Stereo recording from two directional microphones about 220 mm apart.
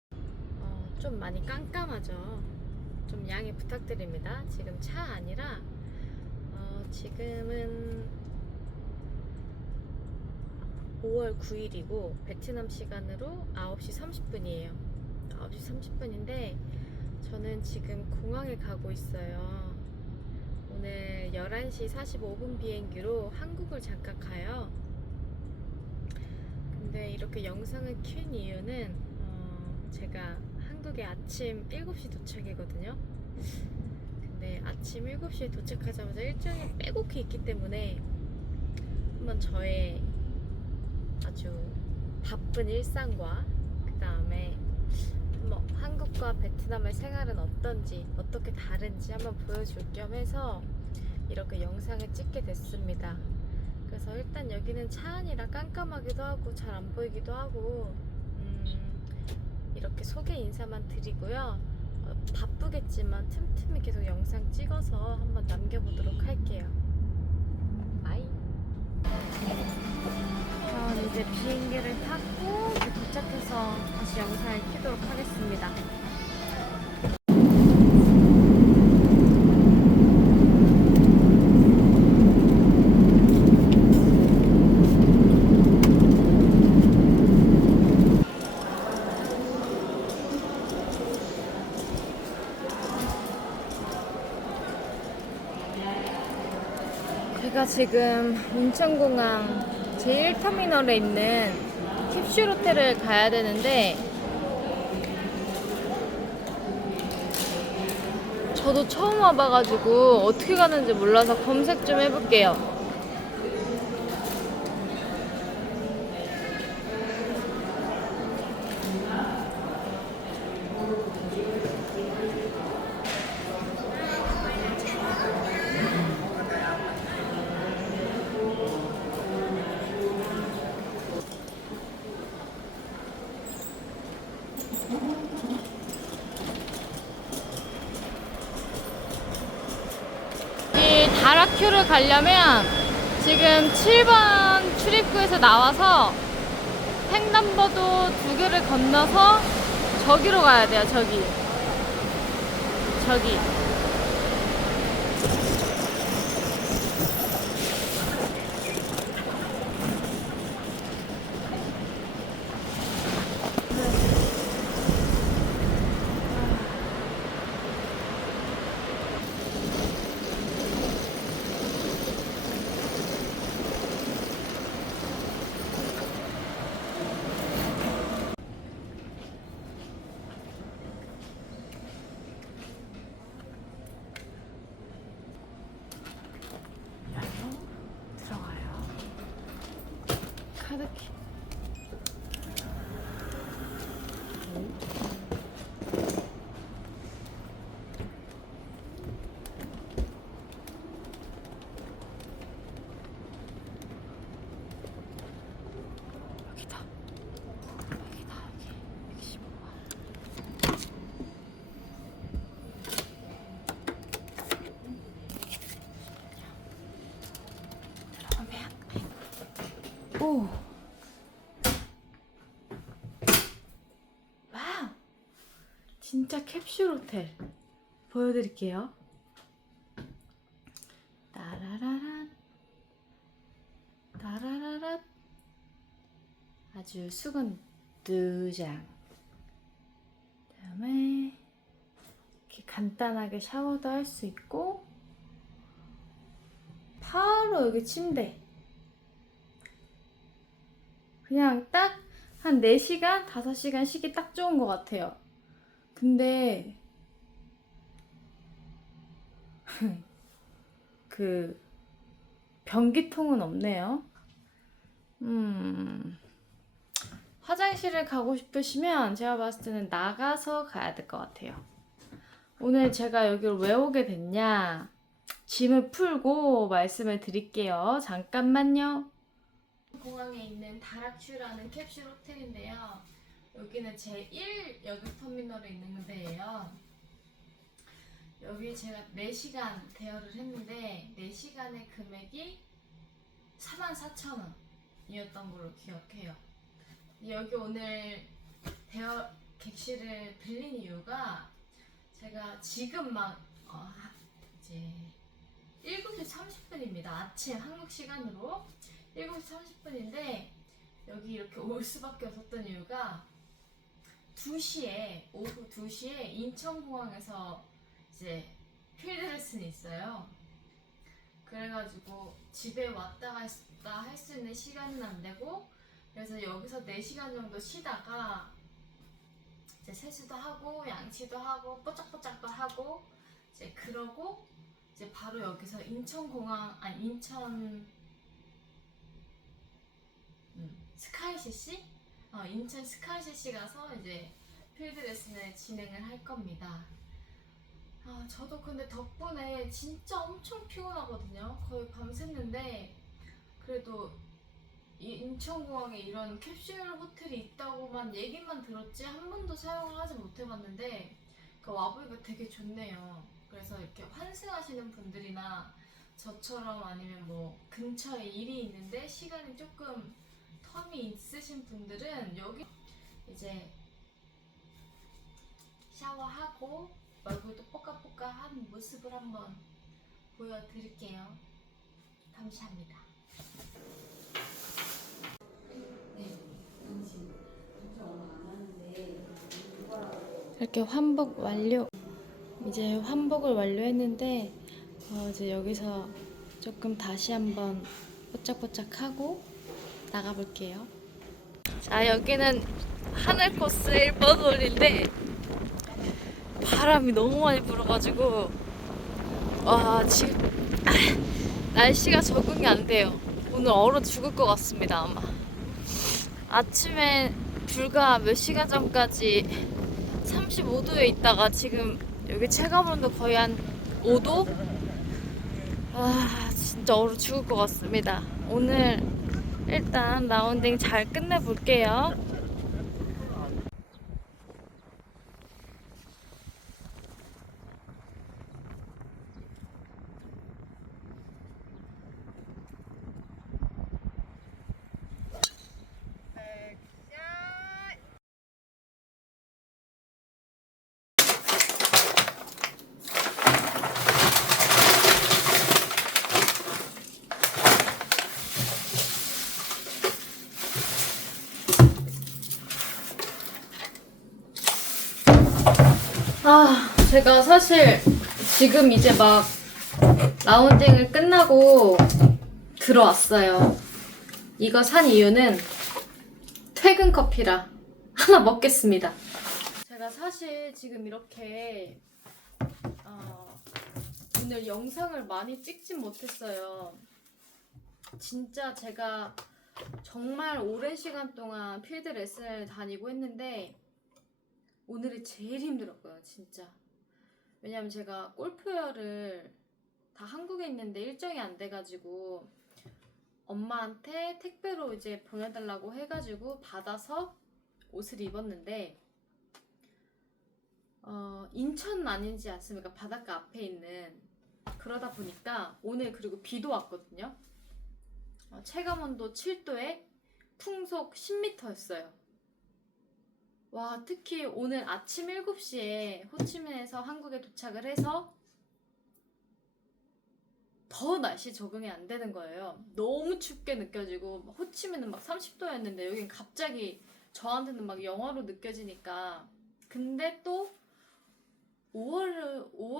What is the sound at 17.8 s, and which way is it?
Speech, centre (ahead or behind).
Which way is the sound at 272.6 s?
Centre (ahead or behind).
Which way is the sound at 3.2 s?
Centre (ahead or behind).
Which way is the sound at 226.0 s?
5° left (ahead or behind).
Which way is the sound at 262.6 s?
10° left (ahead or behind).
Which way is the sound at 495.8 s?
5° right (ahead or behind).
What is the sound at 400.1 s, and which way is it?
A woman's voice, 25° left (ahead or behind).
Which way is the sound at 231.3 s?
5° left (ahead or behind).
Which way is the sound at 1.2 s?
Centre (ahead or behind).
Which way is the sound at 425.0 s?
Centre (ahead or behind).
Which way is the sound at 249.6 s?
10° left (ahead or behind).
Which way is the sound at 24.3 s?
Centre (ahead or behind).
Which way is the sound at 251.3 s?
10° left (ahead or behind).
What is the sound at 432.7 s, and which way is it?
Boat, centre (ahead or behind).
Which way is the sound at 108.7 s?
Centre (ahead or behind).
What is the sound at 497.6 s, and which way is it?
A woman's voice, 5° right (ahead or behind).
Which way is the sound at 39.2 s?
Centre (ahead or behind).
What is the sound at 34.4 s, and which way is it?
Speech, centre (ahead or behind).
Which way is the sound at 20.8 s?
Centre (ahead or behind).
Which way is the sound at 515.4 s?
5° right (ahead or behind).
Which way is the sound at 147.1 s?
5° left (ahead or behind).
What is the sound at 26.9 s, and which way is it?
Speech, centre (ahead or behind).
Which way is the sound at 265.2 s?
10° left (ahead or behind).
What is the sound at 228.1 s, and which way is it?
Speech, 5° left (ahead or behind).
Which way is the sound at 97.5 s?
10° left (ahead or behind).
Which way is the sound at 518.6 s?
5° right (ahead or behind).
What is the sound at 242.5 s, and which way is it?
A child's voice, 10° left (ahead or behind).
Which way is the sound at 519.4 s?
5° right (ahead or behind).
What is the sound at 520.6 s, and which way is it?
Speech, 5° right (ahead or behind).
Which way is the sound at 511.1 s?
5° right (ahead or behind).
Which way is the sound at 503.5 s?
5° right (ahead or behind).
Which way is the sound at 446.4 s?
55° left (ahead or behind).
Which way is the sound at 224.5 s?
Centre (ahead or behind).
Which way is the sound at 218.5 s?
Centre (ahead or behind).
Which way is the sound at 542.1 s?
5° right (ahead or behind).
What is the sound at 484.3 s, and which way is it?
Speech, centre (ahead or behind).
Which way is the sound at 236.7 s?
Centre (ahead or behind).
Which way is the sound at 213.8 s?
45° left (ahead or behind).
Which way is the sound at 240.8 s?
10° left (ahead or behind).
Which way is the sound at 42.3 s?
Centre (ahead or behind).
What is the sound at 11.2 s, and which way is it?
Speech, centre (ahead or behind).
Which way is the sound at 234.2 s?
10° left (ahead or behind).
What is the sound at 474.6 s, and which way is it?
Speech, 5° right (ahead or behind).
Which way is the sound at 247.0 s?
15° left (ahead or behind).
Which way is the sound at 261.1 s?
10° left (ahead or behind).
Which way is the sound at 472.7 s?
5° right (ahead or behind).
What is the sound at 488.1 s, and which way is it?
Speech, centre (ahead or behind).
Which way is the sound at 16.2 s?
Centre (ahead or behind).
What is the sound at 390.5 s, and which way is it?
A woman's voice, 20° left (ahead or behind).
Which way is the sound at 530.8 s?
5° right (ahead or behind).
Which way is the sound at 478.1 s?
Centre (ahead or behind).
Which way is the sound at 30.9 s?
Centre (ahead or behind).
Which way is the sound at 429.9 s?
10° left (ahead or behind).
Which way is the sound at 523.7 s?
Centre (ahead or behind).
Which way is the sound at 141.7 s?
Centre (ahead or behind).